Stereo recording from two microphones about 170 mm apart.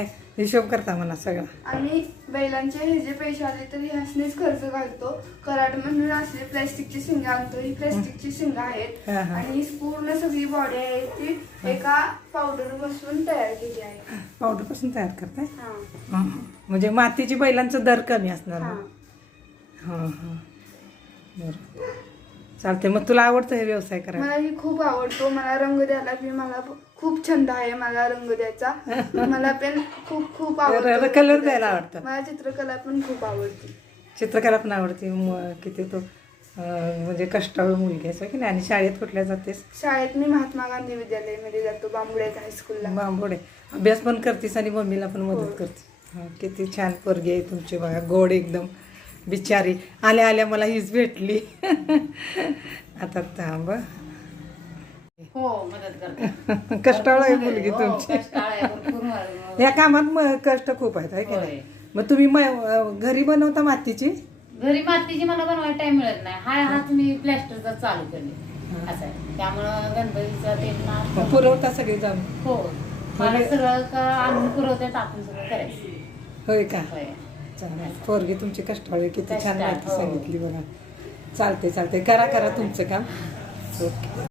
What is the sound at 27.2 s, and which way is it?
A woman's voice, centre (ahead or behind).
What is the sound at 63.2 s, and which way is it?
A woman's voice, 20° right (ahead or behind).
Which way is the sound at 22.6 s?
10° right (ahead or behind).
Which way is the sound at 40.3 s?
5° left (ahead or behind).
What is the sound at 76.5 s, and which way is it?
A woman's voice, 35° right (ahead or behind).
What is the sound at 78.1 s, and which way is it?
A woman's voice, 30° right (ahead or behind).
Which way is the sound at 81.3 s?
30° right (ahead or behind).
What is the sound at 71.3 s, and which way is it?
A woman's voice, 35° right (ahead or behind).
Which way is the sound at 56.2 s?
5° right (ahead or behind).